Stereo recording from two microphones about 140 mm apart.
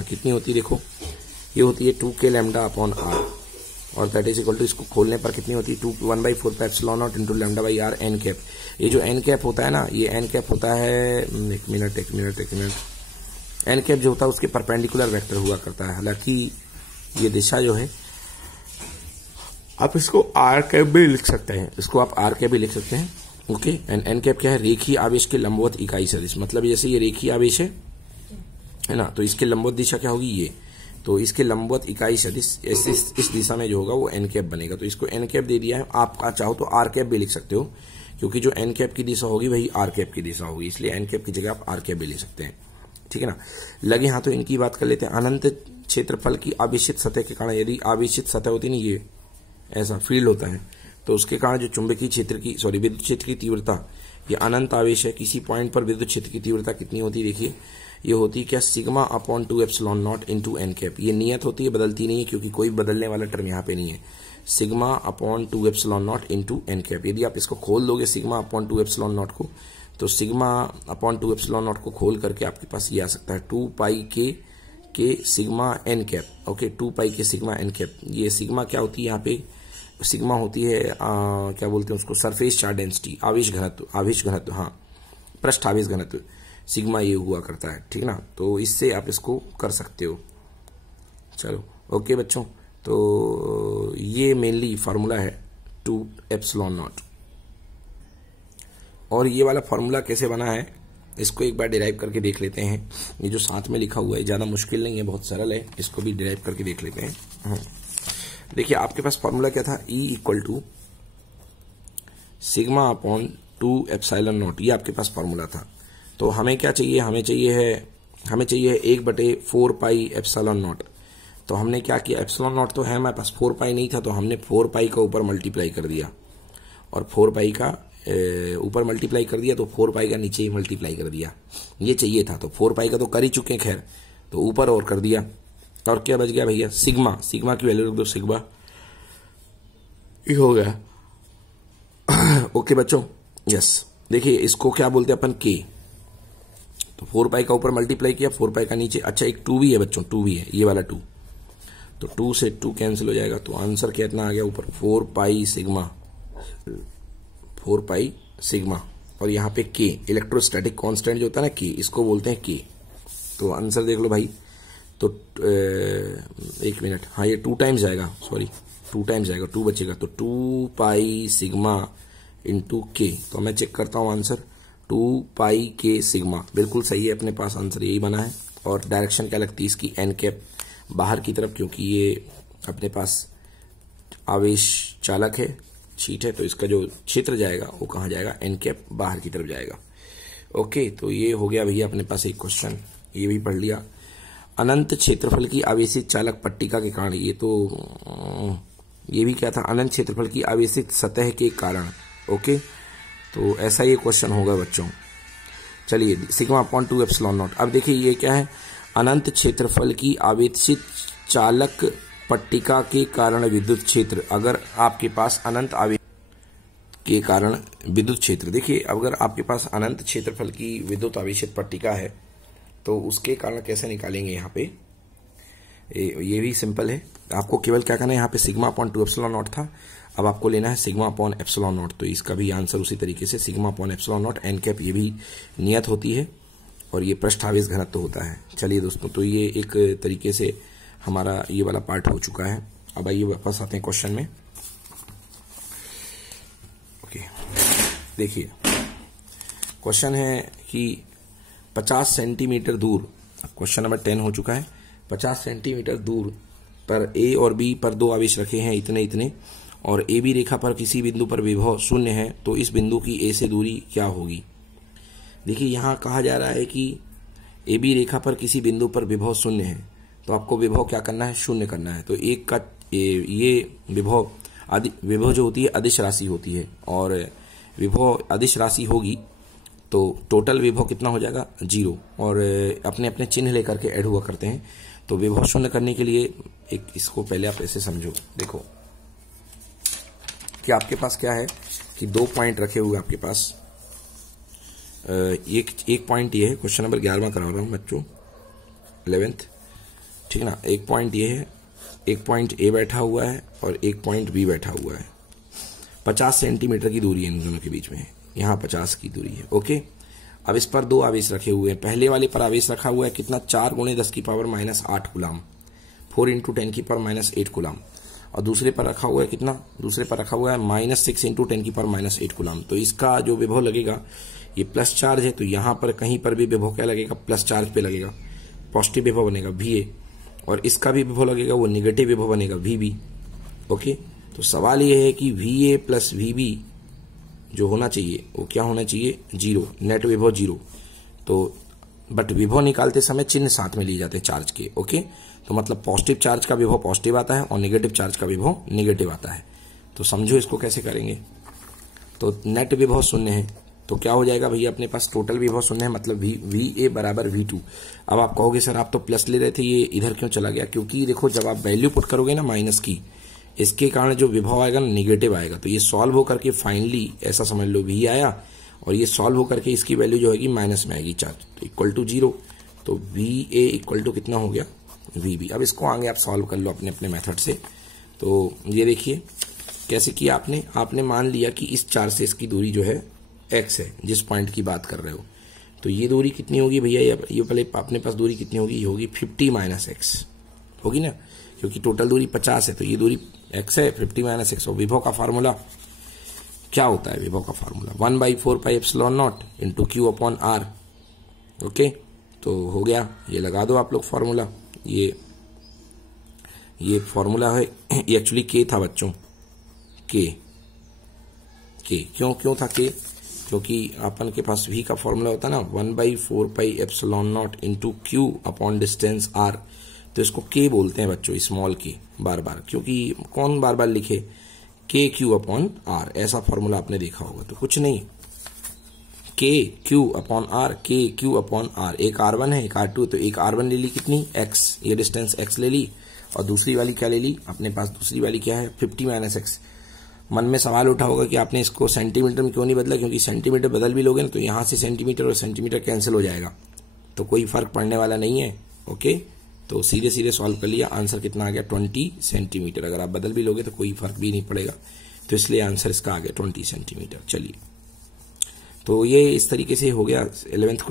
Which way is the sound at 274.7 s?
45° left (ahead or behind).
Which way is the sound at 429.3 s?
50° left (ahead or behind).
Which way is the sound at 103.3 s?
45° left (ahead or behind).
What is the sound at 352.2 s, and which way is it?
Speech, 45° left (ahead or behind).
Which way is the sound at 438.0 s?
35° left (ahead or behind).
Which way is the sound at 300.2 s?
40° left (ahead or behind).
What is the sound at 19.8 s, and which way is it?
Speech, 25° left (ahead or behind).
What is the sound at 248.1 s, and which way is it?
Speech, 20° left (ahead or behind).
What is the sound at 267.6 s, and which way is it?
Speech, 55° left (ahead or behind).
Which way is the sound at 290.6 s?
20° left (ahead or behind).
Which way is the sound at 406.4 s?
40° left (ahead or behind).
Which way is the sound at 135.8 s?
40° left (ahead or behind).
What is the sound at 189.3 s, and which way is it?
Speech, 10° left (ahead or behind).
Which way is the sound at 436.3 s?
25° left (ahead or behind).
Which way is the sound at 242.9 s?
45° left (ahead or behind).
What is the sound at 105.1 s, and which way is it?
Speech, 35° right (ahead or behind).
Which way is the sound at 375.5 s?
25° left (ahead or behind).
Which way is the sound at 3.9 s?
30° left (ahead or behind).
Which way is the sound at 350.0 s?
55° left (ahead or behind).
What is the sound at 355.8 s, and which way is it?
Speech, 25° left (ahead or behind).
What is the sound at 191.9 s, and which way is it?
Speech, 40° left (ahead or behind).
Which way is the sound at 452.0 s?
50° left (ahead or behind).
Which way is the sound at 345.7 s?
50° left (ahead or behind).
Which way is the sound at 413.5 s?
45° left (ahead or behind).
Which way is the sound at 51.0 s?
55° left (ahead or behind).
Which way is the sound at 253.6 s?
75° left (ahead or behind).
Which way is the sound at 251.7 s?
35° left (ahead or behind).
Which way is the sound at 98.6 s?
25° left (ahead or behind).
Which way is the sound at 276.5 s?
35° left (ahead or behind).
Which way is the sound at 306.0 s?
60° left (ahead or behind).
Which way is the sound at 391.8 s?
50° left (ahead or behind).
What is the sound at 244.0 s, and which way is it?
Speech, 5° left (ahead or behind).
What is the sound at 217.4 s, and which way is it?
Speech, 50° left (ahead or behind).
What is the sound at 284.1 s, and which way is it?
Speech, 55° left (ahead or behind).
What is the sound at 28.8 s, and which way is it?
Speech, 40° left (ahead or behind).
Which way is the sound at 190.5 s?
10° right (ahead or behind).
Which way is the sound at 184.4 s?
30° left (ahead or behind).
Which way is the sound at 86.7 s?
35° left (ahead or behind).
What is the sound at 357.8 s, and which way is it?
Speech, 50° left (ahead or behind).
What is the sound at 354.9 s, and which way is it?
Speech, 25° left (ahead or behind).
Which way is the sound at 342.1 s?
45° left (ahead or behind).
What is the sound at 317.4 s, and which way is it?
Speech, 35° left (ahead or behind).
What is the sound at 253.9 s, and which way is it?
Speech, 55° left (ahead or behind).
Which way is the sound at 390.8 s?
40° left (ahead or behind).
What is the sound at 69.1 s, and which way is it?
Speech, 30° left (ahead or behind).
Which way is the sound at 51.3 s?
20° left (ahead or behind).